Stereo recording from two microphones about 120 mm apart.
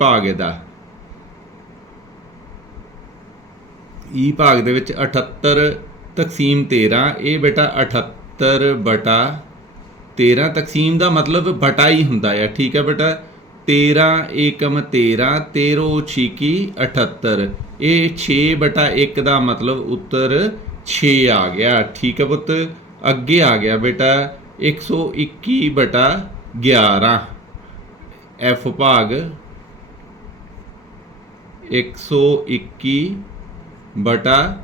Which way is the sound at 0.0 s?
70° right (ahead or behind).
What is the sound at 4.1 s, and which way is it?
Speech, 65° right (ahead or behind).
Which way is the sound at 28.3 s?
70° right (ahead or behind).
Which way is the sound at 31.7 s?
70° right (ahead or behind).